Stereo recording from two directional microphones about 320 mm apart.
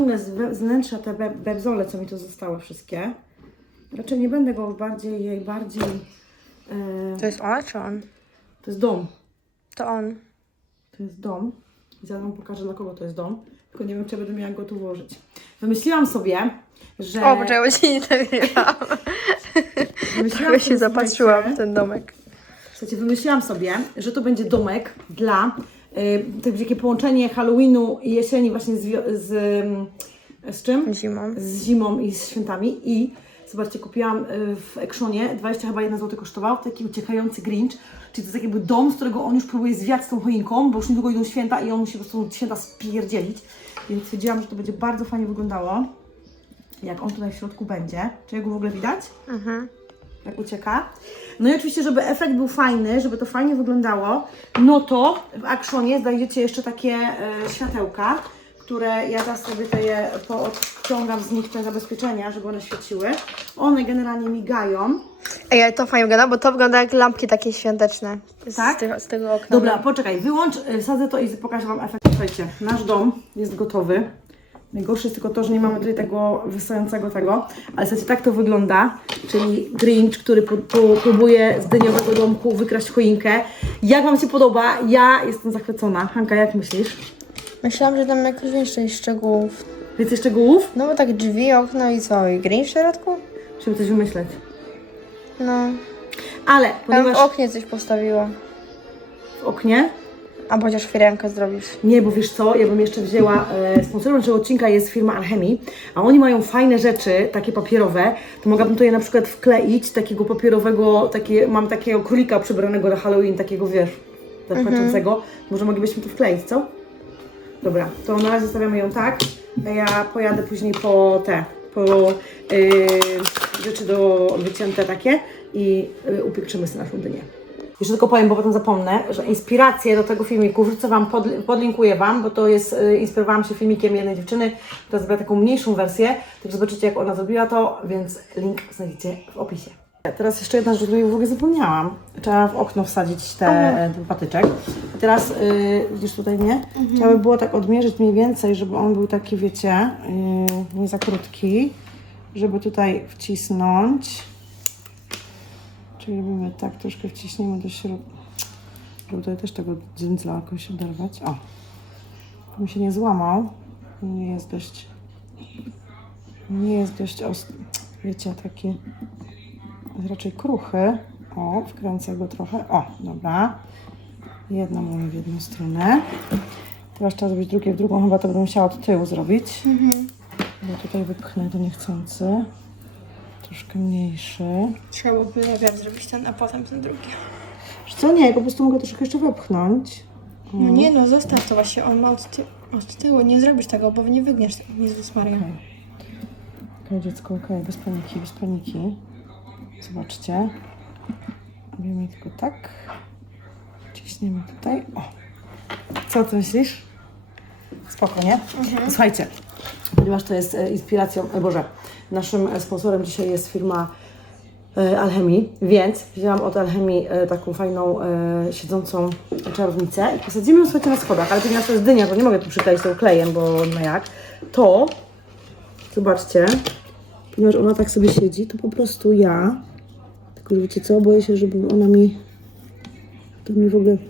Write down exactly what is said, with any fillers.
z wnętrza te be bebzole, co mi tu zostały wszystkie. Raczej nie będę go bardziej, bardziej... E... To jest ona czy on? To jest dom. To on. To jest dom. Zaraz wam pokażę, dla kogo to jest dom. Tylko nie wiem, czy będę miała go tu włożyć. Wymyśliłam sobie, że... O, poczekaj, bo ci nie dowiedziałam. Wymyśliłam się zapatrzyłam w ten domek. Słuchajcie, wymyśliłam sobie, że to będzie domek dla... Yy, to będzie takie połączenie Halloweenu i jesieni właśnie z, z, z czym? Zimą. Z zimą i z świętami. I zobaczcie, kupiłam w Actionie, dwadzieścia chyba jeden złoty kosztował, taki uciekający Grinch. Czyli to jest taki jakby dom, z którego on już próbuje zwiać z tą choinką, bo już niedługo idą święta i on musi po prostu święta spierdzielić. Więc stwierdziłam, że to będzie bardzo fajnie wyglądało, jak on tutaj w środku będzie. Czy jak go w ogóle widać? Mhm. Jak ucieka. No i oczywiście, żeby efekt był fajny, żeby to fajnie wyglądało, no to w Actionie znajdziecie jeszcze takie e, światełka, które ja teraz sobie te je poodciągam z nich te zabezpieczenia, żeby one świeciły. One generalnie migają. Ej, ale to fajnie wygląda, bo to wygląda jak lampki takie świąteczne. Z, tak? tego, z tego okna. Dobra, poczekaj, wyłącz, sadzę to i pokażę wam efekt. Słuchajcie, nasz dom jest gotowy. Najgorsze jest tylko to, że nie mamy tutaj tego wystającego tego, ale słuchajcie, tak to wygląda, czyli Grinch, który próbuje z dyniowego domku wykraść choinkę. Jak wam się podoba? Ja jestem zachwycona. Hanka, jak myślisz? Myślałam, że tam jakoś więcej szczegółów. Więcej szczegółów? No bo tak drzwi, okno i co? I Grinch w środku? Trzeba coś wymyśleć. No. Ale ponieważ... Tam w oknie coś postawiła. W oknie? A chociaż firankę zrobisz. Nie, bo wiesz co, ja bym jeszcze wzięła, e, sponsorem naszego odcinka jest firma Alchemii, a oni mają fajne rzeczy, takie papierowe, to mogłabym to je na przykład wkleić, takiego papierowego, takie, mam takiego królika przebranego na Halloween, takiego wiesz, zapłaczącego, mhm. Może moglibyśmy to wkleić, co? Dobra, to na razie zostawiamy ją tak, a ja pojadę później po te, po yy, rzeczy do wycięte takie i yy, upiekrzymy sobie naszą dynię. Jeszcze tylko powiem, bo potem zapomnę, że inspiracje do tego filmiku wrzucę Wam, pod, podlinkuję Wam, bo to jest, y, inspirowałam się filmikiem jednej dziewczyny, która zrobiła taką mniejszą wersję, tak zobaczycie, jak ona zrobiła to, więc link znajdziecie w opisie. Teraz jeszcze jedna rzecz, której w ogóle zapomniałam. Trzeba w okno wsadzić te, ten patyczek. I teraz, y, widzisz tutaj mnie? Mhm. Trzeba by było tak odmierzyć mniej więcej, żeby on był taki, wiecie, y, nie za krótki, żeby tutaj wcisnąć. Czyli robimy tak, troszkę wciśniemy do środka. Żeby tutaj też tego dzyndzla jakoś oderwać. O! To mi się nie złamał. Nie jest dość... Nie jest dość ostry. Wiecie, taki... Jest raczej kruchy. O, wkręcę go trochę. O, dobra. Jedno mamy w jedną stronę. Teraz trzeba zrobić drugie w drugą. Chyba to bym musiała od tyłu zrobić. Mhm. Bo tutaj wypchnę to niechcący. Troszkę mniejszy. Trzeba by najpierw zrobić ten, a potem ten drugi. Co nie, po prostu mogę troszkę jeszcze wepchnąć. O. No nie no, zostaw to właśnie, on ma od, ty od tyłu, nie zrobisz tego, bo nie wygniesz tego, Jezus Maria. Okej, okay. okay, dziecko, okej, okay. bez paniki, bez paniki. Zobaczcie. Robimy tylko tak. Ciśniemy tutaj. O. Co ty myślisz? Spoko, nie? Mhm. Słuchajcie, ponieważ to jest inspiracją, e, Boże, naszym sponsorem dzisiaj jest firma e, Alchemii, więc wzięłam od Alchemii e, taką fajną e, siedzącą czarownicę i posadzimy ją, słuchajcie, na schodach, ale ponieważ to jest dynia, to nie mogę tu przykleić tą klejem, bo no jak, to zobaczcie, ponieważ ona tak sobie siedzi, to po prostu ja, tylko wiecie co, boję się, żeby ona mi, to mi w ogóle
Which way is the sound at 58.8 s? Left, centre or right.
Centre.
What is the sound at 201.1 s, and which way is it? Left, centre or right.
Music, centre.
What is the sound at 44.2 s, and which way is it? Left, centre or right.
Speech, centre.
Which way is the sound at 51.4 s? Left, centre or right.
Centre.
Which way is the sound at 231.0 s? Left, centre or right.
Centre.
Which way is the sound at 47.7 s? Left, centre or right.
Centre.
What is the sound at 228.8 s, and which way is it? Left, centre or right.
Speech, left.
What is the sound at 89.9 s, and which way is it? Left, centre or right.
Speech, centre.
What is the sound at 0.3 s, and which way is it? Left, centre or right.
Speech, centre.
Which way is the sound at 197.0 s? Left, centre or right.
Centre.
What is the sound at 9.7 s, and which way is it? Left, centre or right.
Speech, centre.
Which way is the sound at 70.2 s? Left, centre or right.
Centre.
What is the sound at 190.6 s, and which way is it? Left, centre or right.
Speech, right.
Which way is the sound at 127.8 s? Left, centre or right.
Centre.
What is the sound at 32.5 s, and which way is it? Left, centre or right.
Speech, centre.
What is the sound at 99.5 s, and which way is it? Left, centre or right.
Speech, centre.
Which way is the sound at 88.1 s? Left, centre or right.
Centre.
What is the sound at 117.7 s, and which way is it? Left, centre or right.
Speech, centre.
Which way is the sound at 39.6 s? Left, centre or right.
Centre.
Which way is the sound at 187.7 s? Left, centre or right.
Centre.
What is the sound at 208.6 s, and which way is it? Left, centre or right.
A woman's voice, left.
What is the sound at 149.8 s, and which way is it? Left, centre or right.
Speech, left.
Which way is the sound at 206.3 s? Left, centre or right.
Left.